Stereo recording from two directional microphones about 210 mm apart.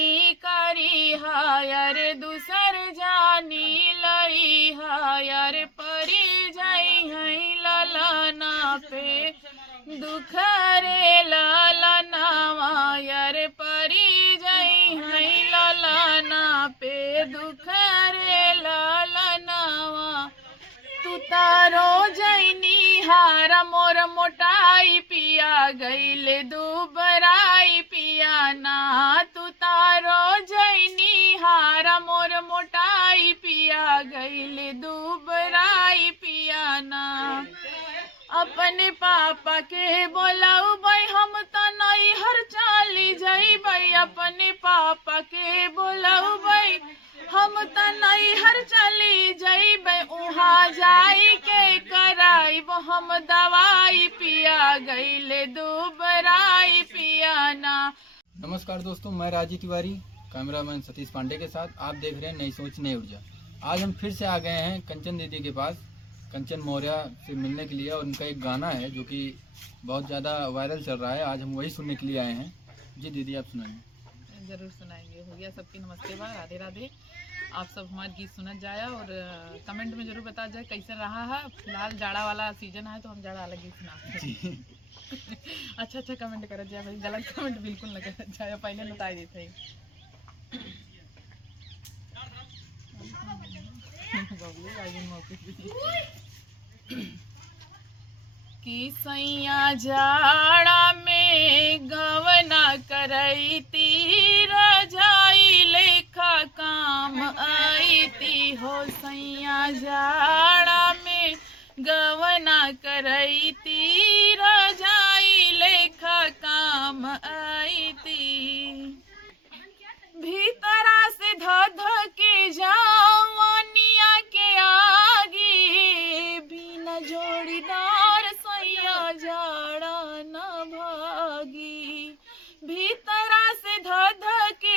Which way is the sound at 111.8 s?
Centre (ahead or behind).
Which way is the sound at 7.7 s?
20° left (ahead or behind).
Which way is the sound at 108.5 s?
Centre (ahead or behind).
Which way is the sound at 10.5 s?
20° left (ahead or behind).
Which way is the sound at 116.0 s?
Centre (ahead or behind).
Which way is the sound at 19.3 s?
5° right (ahead or behind).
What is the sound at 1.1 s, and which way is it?
Music, 20° left (ahead or behind).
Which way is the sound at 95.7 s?
50° left (ahead or behind).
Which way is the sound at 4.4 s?
5° right (ahead or behind).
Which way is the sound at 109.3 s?
Centre (ahead or behind).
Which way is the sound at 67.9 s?
15° left (ahead or behind).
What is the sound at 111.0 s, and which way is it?
Child singing, centre (ahead or behind).